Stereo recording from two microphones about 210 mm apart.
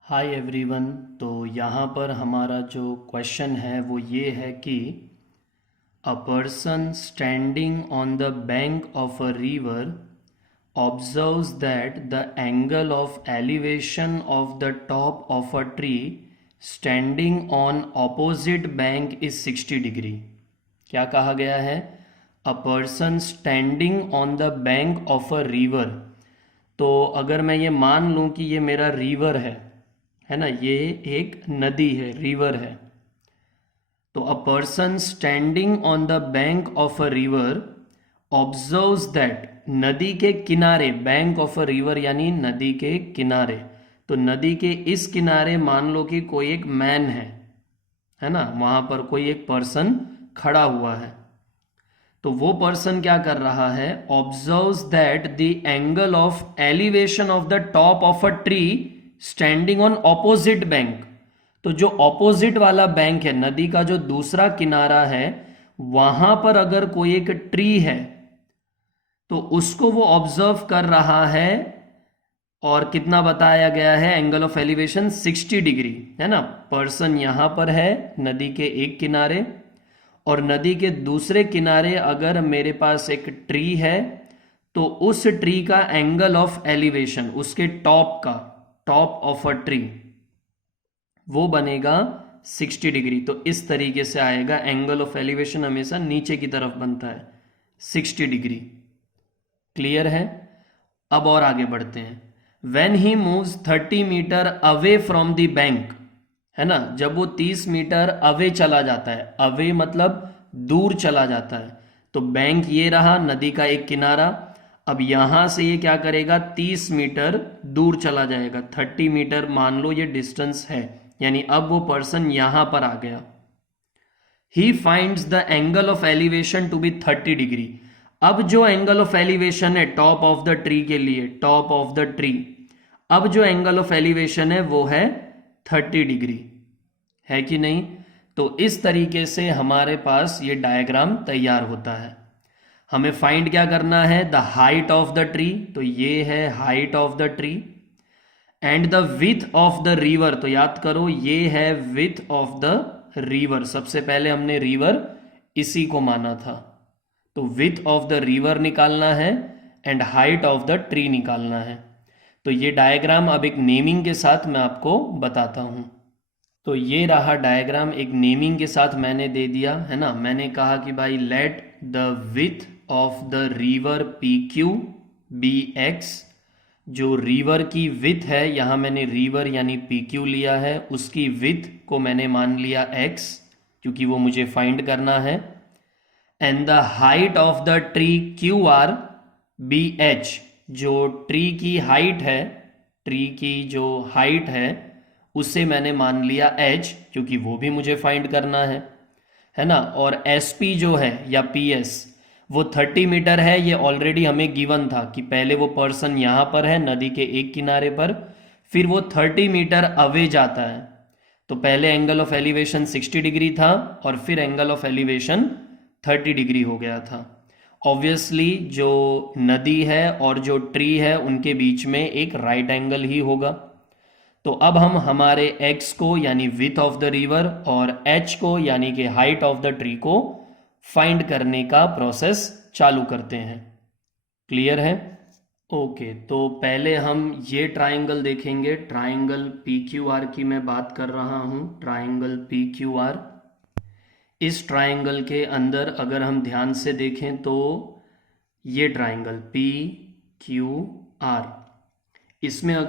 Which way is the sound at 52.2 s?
50° left (ahead or behind).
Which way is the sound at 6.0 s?
40° left (ahead or behind).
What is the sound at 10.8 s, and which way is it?
Speech, 45° left (ahead or behind).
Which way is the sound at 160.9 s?
35° left (ahead or behind).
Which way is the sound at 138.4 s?
40° left (ahead or behind).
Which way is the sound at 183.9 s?
35° left (ahead or behind).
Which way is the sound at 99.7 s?
35° left (ahead or behind).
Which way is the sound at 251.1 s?
45° left (ahead or behind).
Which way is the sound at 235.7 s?
40° left (ahead or behind).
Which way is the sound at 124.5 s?
45° left (ahead or behind).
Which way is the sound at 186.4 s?
40° left (ahead or behind).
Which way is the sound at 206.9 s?
35° left (ahead or behind).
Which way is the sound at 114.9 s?
40° left (ahead or behind).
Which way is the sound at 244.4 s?
45° left (ahead or behind).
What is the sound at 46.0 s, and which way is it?
Speech, 45° left (ahead or behind).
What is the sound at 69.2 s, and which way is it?
Speech, 45° left (ahead or behind).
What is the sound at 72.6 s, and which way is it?
Speech, 45° left (ahead or behind).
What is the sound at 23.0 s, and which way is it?
Speech, 40° left (ahead or behind).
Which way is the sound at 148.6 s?
45° left (ahead or behind).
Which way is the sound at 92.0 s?
40° left (ahead or behind).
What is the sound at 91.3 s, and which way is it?
Speech, 40° left (ahead or behind).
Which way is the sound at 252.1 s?
55° left (ahead or behind).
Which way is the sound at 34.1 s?
45° left (ahead or behind).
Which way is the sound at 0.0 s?
35° left (ahead or behind).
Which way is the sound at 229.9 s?
35° left (ahead or behind).